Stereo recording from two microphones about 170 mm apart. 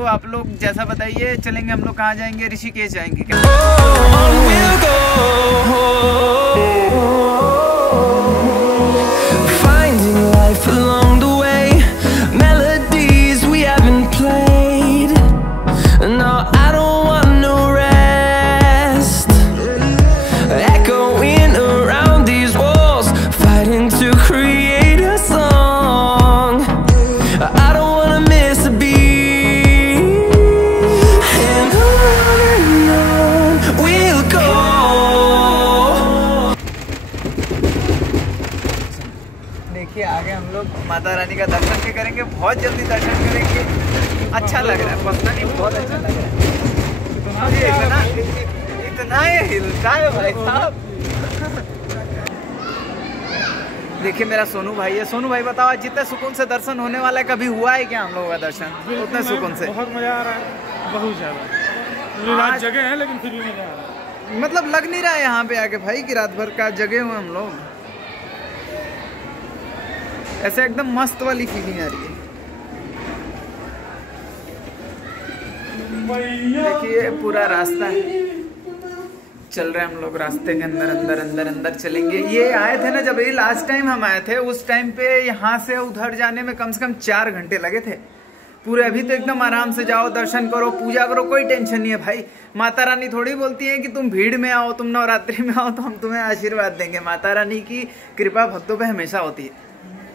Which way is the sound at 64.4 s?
Centre (ahead or behind).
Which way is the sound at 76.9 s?
5° left (ahead or behind).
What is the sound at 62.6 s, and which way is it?
Speech, 30° left (ahead or behind).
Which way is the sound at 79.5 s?
Centre (ahead or behind).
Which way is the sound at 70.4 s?
5° left (ahead or behind).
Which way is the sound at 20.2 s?
Centre (ahead or behind).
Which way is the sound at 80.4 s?
5° left (ahead or behind).